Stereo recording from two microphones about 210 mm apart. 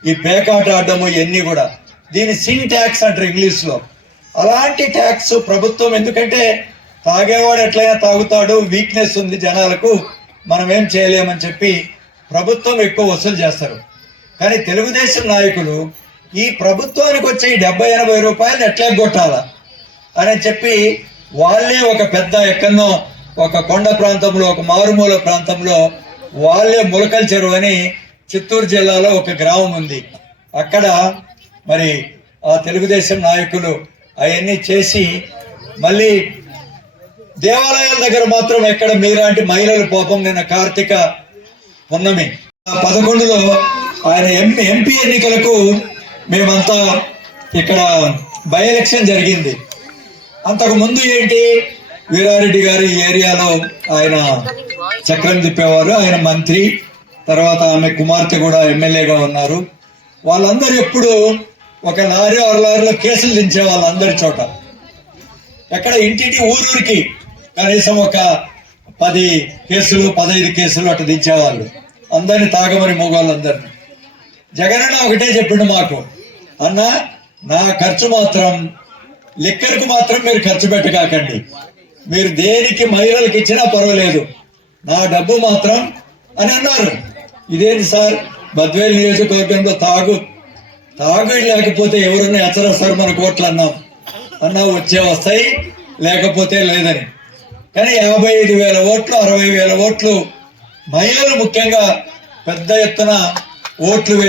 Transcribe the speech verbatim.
ఈ పేకాట ఆడము ఇవన్నీ కూడా దీని సిన్ ట్యాక్స్ అంటారు ఇంగ్లీష్లో. అలాంటి ట్యాక్స్ ప్రభుత్వం, ఎందుకంటే తాగేవాడు ఎట్లయినా తాగుతాడు, వీక్నెస్ ఉంది జనాలకు, మనం ఏం చేయలేమని చెప్పి ప్రభుత్వం ఎక్కువ వసూలు చేస్తారు. కానీ తెలుగుదేశం నాయకులు ఈ ప్రభుత్వానికి వచ్చే ఈ డెబ్బై ఎనభై రూపాయలు ఎట్లా కొట్టాలా అని చెప్పి వాళ్ళే ఒక పెద్ద ఎక్కడో ఒక కొండ ప్రాంతంలో, ఒక మారుమూల ప్రాంతంలో వాళ్ళే ములకల్ చెరువు అని చిత్తూరు జిల్లాలో ఒక గ్రామం ఉంది. అక్కడ మరి ఆ తెలుగుదేశం నాయకులు అవన్నీ చేసి మళ్ళీ దేవాలయాల దగ్గర మాత్రం ఎక్కడ మీలాంటి మహిళలు పాపం నిన్న కార్తీక పున్నమి పదకొండులో ఆయన ఎంపీ ఎంపీ ఎన్నికలకు మేమంతా ఇక్కడ బై ఎలక్షన్ జరిగింది. అంతకు ముందు ఏంటి, వీరారెడ్డి గారు ఈ ఏరియాలో ఆయన చక్రం తిప్పేవారు, ఆయన మంత్రి, తర్వాత ఆమె కుమార్తె కూడా ఎమ్మెల్యేగా ఉన్నారు. వాళ్ళందరూ ఎప్పుడు ఒక లారీ ఆరు లారీలో కేసులు దించే వాళ్ళందరి చోట, ఎక్కడ ఇంటింటి ఊరూరికి కనీసం ఒక పది కేసులు పదహైదు కేసులు అట్లా దించేవాళ్ళు, అందరినీ తాగమని మోగాళ్ళందరినీ. జగనన్న ఒకటే చెప్పిండు మాకు, అన్న నా ఖర్చు మాత్రం లిక్కర్కు మాత్రం మీరు ఖర్చు పెట్టకాకండి, మీరు దేనికి మహిళలకు ఇచ్చినా పర్వాలేదు, నా డబ్బు మాత్రం అని అన్నారు. ఇదేంటి సార్, బద్వేలు నియోజకవర్గంలో తాగు తాగు లేకపోతే ఎవరున్నా హెచ్చరిస్తారు మన కోట్లు అన్నాం. అన్నా వచ్చే వస్తాయి లేకపోతే లేదని. కానీ యాభై ఐదు వేల ఓట్లు అరవై వేల ఓట్లు మహిళలు ముఖ్యంగా పెద్ద ఎత్తున ఓట్లు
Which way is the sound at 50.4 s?
30° left (ahead or behind).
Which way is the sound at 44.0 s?
30° left (ahead or behind).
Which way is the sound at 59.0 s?
25° left (ahead or behind).